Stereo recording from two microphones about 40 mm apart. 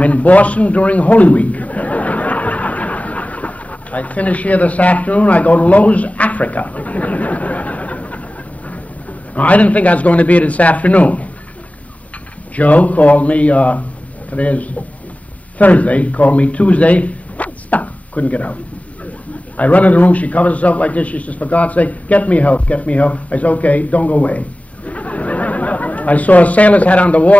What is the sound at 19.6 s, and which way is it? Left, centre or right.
A man's voice, left.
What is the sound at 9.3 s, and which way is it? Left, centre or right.
A man's voice, left.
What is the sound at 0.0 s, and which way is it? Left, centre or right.
A man's voice, left.